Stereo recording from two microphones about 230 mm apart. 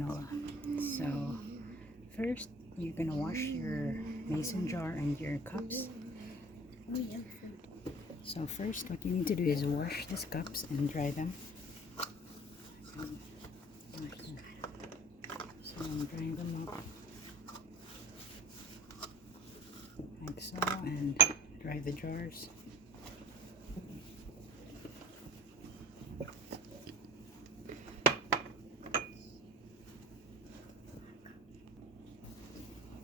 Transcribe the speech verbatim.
So first, you're gonna wash your mason jar and your cups. So first, what you need to do is wash these cups and dry them. So I'm drying them up like so, and dry the jars.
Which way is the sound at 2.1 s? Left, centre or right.
Centre.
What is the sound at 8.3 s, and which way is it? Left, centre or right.
Speech, left.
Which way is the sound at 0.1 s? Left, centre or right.
Centre.